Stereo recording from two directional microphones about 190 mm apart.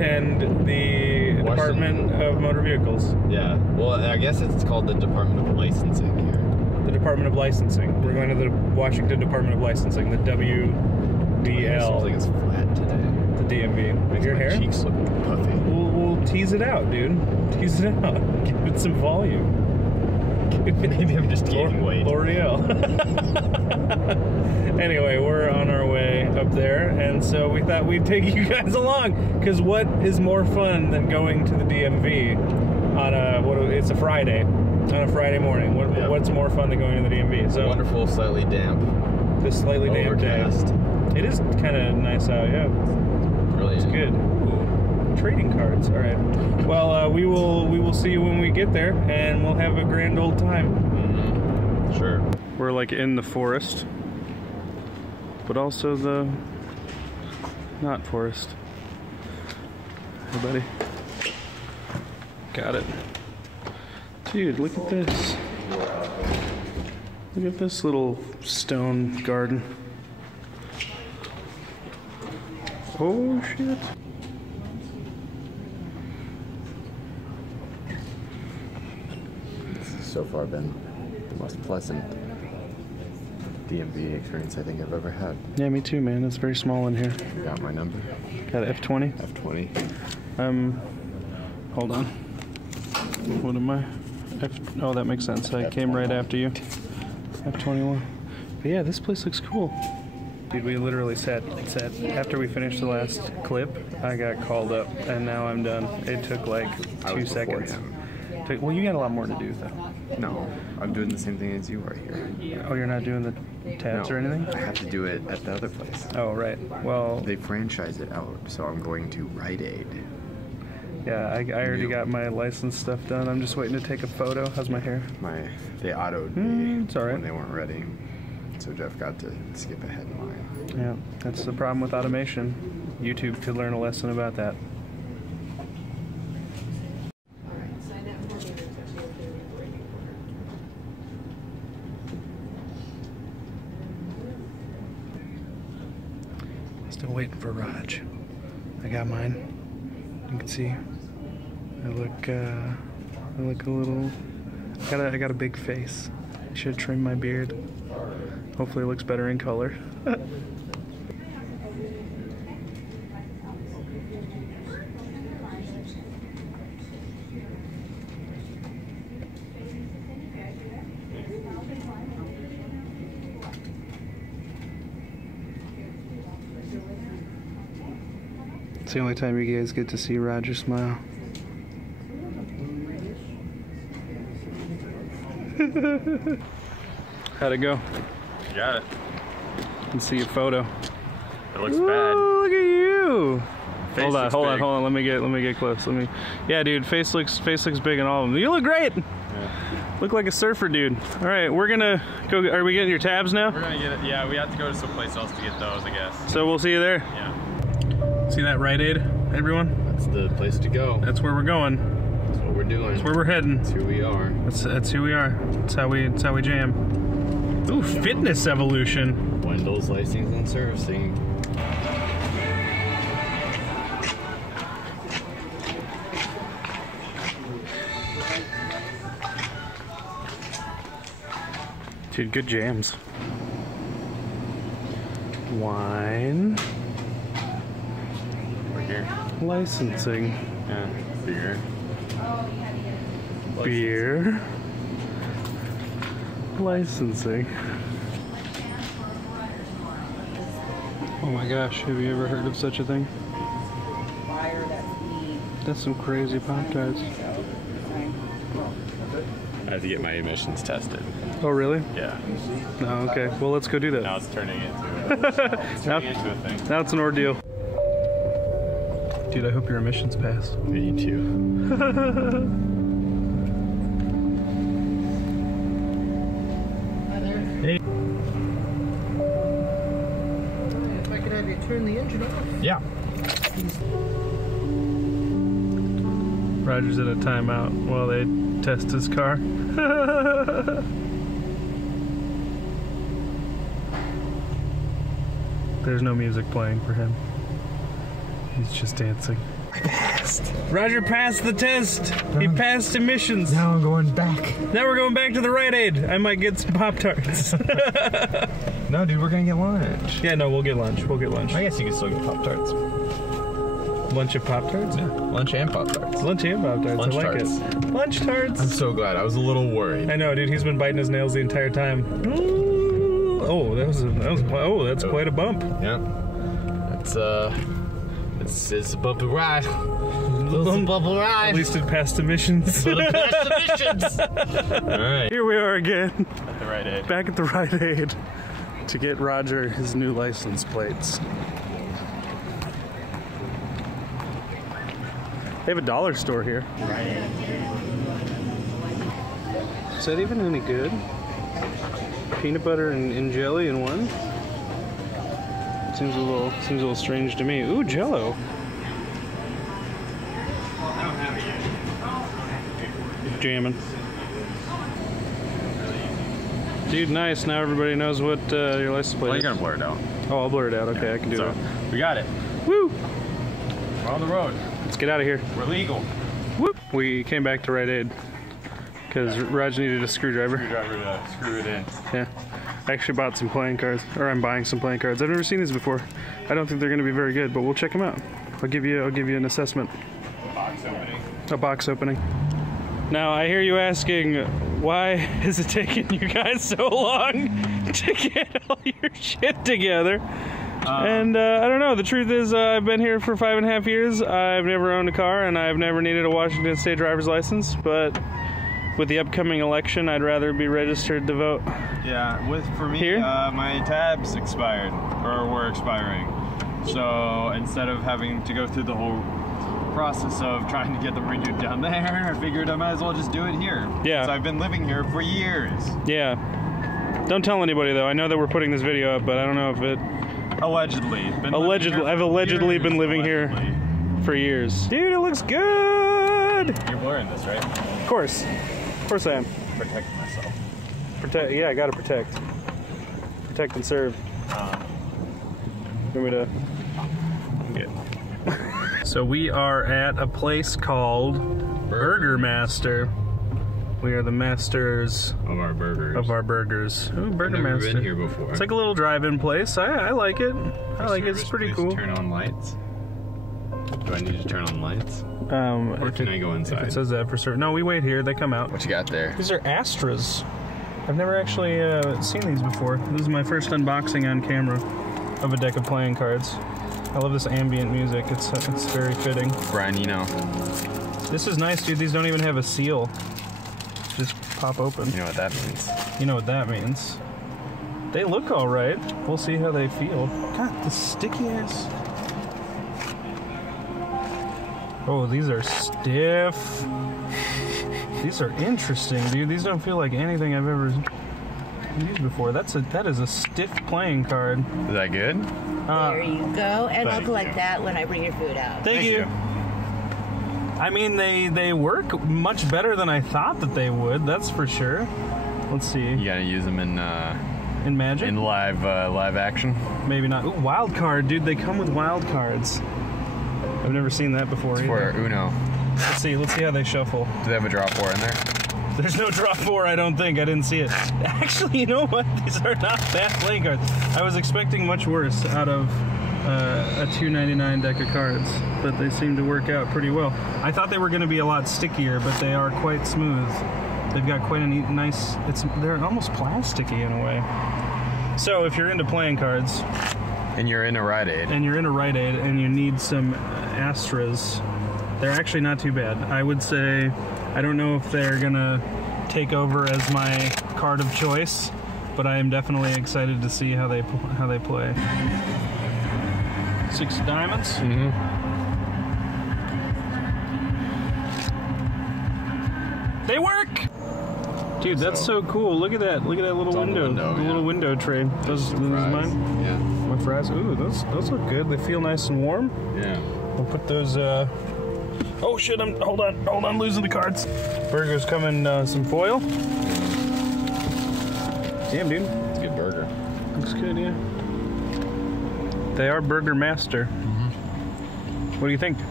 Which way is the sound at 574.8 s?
25° left (ahead or behind).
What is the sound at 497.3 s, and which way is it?
Wood, 10° left (ahead or behind).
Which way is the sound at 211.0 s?
5° left (ahead or behind).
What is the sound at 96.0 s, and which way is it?
Speech, 5° left (ahead or behind).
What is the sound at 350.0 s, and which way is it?
Speech, 5° left (ahead or behind).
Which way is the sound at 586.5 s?
10° left (ahead or behind).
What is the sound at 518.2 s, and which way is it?
Speech, 10° left (ahead or behind).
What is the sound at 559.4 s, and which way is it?
Speech, 30° right (ahead or behind).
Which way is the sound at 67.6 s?
Centre (ahead or behind).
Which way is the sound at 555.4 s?
5° right (ahead or behind).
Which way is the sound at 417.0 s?
Centre (ahead or behind).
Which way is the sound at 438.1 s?
15° left (ahead or behind).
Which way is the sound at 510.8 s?
25° right (ahead or behind).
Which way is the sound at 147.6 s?
Centre (ahead or behind).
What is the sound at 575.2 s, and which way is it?
Speech, 25° left (ahead or behind).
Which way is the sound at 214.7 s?
5° left (ahead or behind).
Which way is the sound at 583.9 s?
20° left (ahead or behind).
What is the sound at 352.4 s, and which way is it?
Speech, 5° left (ahead or behind).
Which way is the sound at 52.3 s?
5° left (ahead or behind).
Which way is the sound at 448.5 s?
15° left (ahead or behind).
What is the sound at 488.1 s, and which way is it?
Speech, 25° right (ahead or behind).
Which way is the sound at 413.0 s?
Centre (ahead or behind).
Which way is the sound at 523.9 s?
40° right (ahead or behind).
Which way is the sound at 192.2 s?
5° left (ahead or behind).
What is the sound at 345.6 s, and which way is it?
Speech, 15° left (ahead or behind).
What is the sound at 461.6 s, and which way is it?
Speech, 15° left (ahead or behind).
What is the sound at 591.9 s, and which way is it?
Speech, 5° left (ahead or behind).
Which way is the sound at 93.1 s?
Centre (ahead or behind).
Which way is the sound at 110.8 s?
15° left (ahead or behind).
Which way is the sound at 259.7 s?
50° right (ahead or behind).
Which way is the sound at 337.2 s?
15° left (ahead or behind).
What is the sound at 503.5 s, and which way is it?
Speech, 25° right (ahead or behind).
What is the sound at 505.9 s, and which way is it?
Speech, 25° right (ahead or behind).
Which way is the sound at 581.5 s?
20° left (ahead or behind).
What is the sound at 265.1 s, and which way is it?
A man's voice, 5° left (ahead or behind).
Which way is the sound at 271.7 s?
15° left (ahead or behind).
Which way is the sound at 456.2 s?
5° left (ahead or behind).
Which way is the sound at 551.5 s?
35° right (ahead or behind).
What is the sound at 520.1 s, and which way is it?
Speech, 25° right (ahead or behind).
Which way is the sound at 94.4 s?
5° left (ahead or behind).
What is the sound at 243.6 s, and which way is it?
Speech, 10° left (ahead or behind).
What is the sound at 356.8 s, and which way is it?
Speech, centre (ahead or behind).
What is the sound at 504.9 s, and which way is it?
Speech, 10° left (ahead or behind).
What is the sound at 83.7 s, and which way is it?
Speech, 15° left (ahead or behind).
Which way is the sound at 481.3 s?
25° right (ahead or behind).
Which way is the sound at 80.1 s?
20° left (ahead or behind).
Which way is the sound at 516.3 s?
10° left (ahead or behind).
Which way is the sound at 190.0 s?
10° left (ahead or behind).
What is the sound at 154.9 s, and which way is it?
Speech, centre (ahead or behind).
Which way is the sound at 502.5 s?
25° right (ahead or behind).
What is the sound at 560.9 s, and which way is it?
Speech, 30° right (ahead or behind).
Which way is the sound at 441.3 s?
15° left (ahead or behind).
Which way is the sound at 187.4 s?
5° left (ahead or behind).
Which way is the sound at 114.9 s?
15° left (ahead or behind).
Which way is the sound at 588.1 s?
5° left (ahead or behind).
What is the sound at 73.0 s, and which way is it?
Speech, 5° left (ahead or behind).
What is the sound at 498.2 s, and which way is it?
Speech, 25° right (ahead or behind).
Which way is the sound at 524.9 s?
10° left (ahead or behind).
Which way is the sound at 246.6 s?
5° left (ahead or behind).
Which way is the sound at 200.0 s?
15° left (ahead or behind).